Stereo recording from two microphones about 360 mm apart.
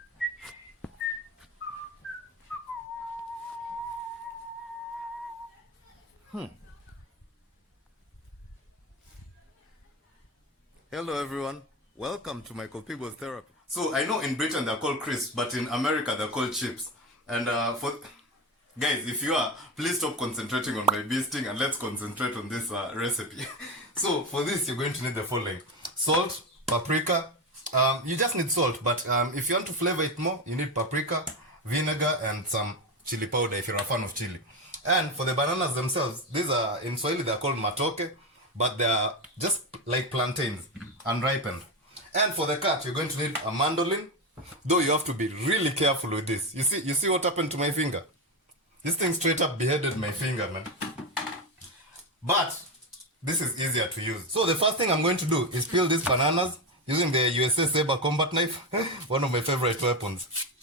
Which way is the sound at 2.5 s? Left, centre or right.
Centre.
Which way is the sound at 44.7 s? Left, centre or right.
Centre.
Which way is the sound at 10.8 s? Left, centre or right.
Centre.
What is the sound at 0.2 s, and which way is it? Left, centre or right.
Whistling, centre.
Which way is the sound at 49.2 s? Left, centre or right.
Centre.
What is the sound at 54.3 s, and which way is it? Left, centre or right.
Speech, centre.